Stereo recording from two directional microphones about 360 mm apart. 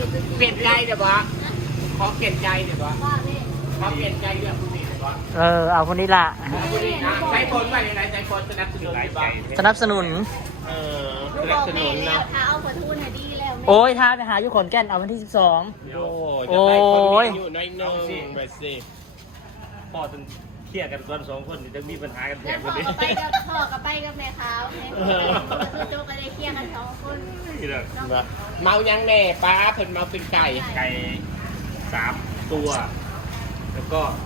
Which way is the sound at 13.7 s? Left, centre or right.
Centre.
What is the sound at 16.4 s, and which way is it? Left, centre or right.
Speech, centre.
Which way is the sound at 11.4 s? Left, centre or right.
Centre.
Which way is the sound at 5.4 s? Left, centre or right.
Centre.